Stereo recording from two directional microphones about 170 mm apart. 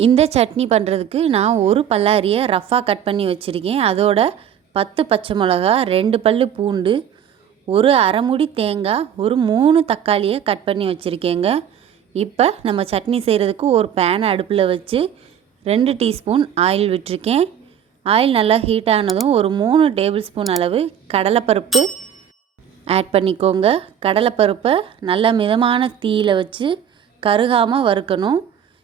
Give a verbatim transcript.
இந்த சட்னி பண்ணுறதுக்கு நான் ஒரு பல்லாரியை ரஃப்பாக கட் பண்ணி வச்சுருக்கேன். அதோட பத்து பச்சை மிளகா, ரெண்டு பல் பூண்டு, ஒரு அரை மூடி தேங்காய், ஒரு மூணு தக்காளியை கட் பண்ணி வச்சுருக்கேங்க. இப்போ நம்ம சட்னி செய்கிறதுக்கு ஒரு பேனை அடுப்பில் வச்சு ரெண்டு டீஸ்பூன் ஆயில் விட்டுருக்கேன். ஆயில் நல்லா ஹீட் ஆனதும் ஒரு மூணு டேபிள் ஸ்பூன் அளவு கடலைப்பருப்பு ஆட் பண்ணிக்கோங்க. கடலைப்பருப்பை நல்லா மிதமான தீயில் வச்சு கருகாமல் வறுக்கணும்.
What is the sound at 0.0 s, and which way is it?
A woman's voice, 35° right (ahead or behind).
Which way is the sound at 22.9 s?
35° right (ahead or behind).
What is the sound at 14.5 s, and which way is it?
A woman's voice, 35° right (ahead or behind).